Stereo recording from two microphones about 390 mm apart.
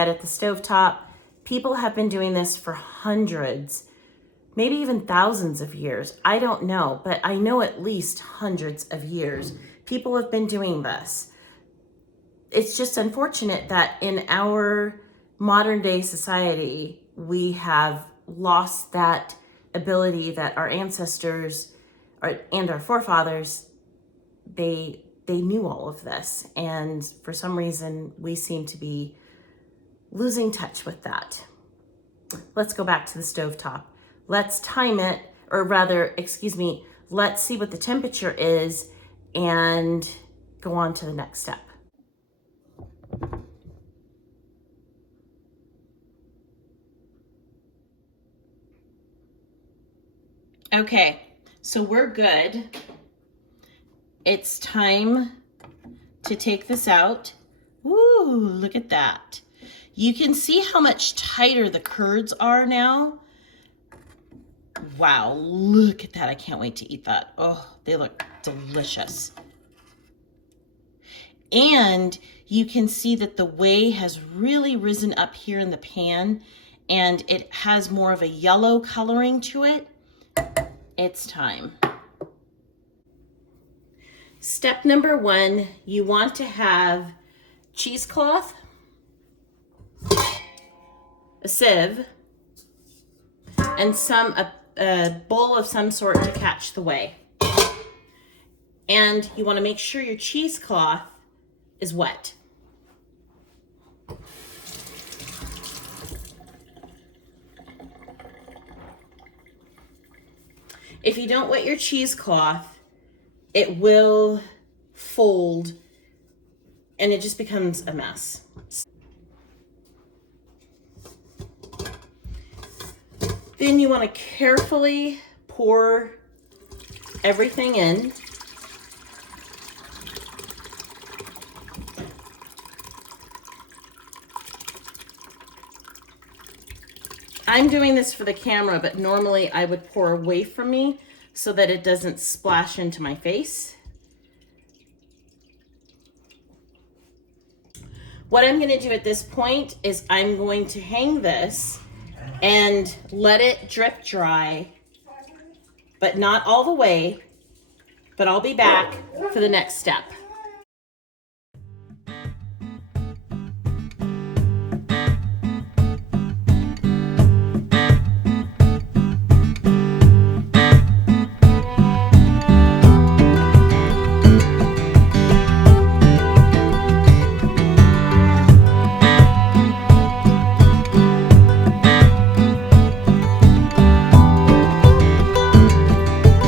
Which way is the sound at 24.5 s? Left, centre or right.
Centre.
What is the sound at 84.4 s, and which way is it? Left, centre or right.
A woman's voice, centre.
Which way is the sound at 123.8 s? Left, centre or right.
Centre.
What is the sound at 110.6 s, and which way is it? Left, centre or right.
A woman's voice, centre.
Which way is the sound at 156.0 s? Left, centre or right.
Centre.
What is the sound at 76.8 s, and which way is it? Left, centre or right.
Speech, centre.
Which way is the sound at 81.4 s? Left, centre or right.
Centre.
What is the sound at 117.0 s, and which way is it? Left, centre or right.
Speech, centre.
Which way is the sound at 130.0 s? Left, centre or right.
Centre.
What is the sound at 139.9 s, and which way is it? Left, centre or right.
A woman's voice, left.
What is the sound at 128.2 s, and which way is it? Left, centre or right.
Water, centre.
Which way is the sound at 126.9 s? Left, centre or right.
Centre.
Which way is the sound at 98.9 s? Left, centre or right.
Centre.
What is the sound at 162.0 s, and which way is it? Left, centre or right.
Music, centre.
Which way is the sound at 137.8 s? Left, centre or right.
Left.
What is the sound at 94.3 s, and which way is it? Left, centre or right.
Speech, centre.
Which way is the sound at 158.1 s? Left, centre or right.
Centre.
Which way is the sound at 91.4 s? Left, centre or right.
Centre.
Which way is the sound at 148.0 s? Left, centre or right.
Centre.